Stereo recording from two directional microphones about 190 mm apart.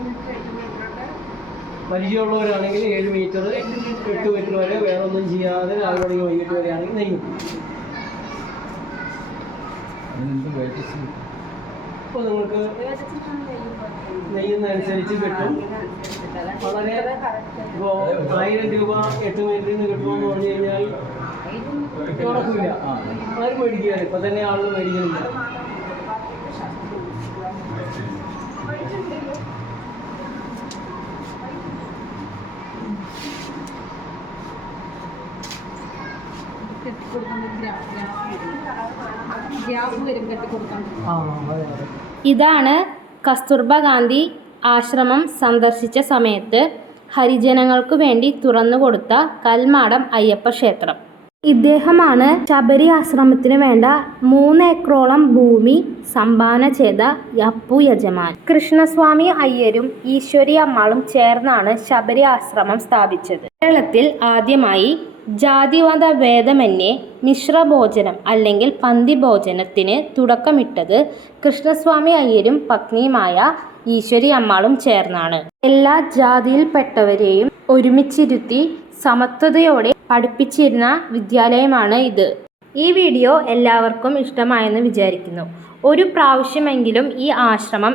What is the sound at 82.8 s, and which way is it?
A woman's voice, 15° right (ahead or behind).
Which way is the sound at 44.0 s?
30° right (ahead or behind).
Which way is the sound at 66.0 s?
30° right (ahead or behind).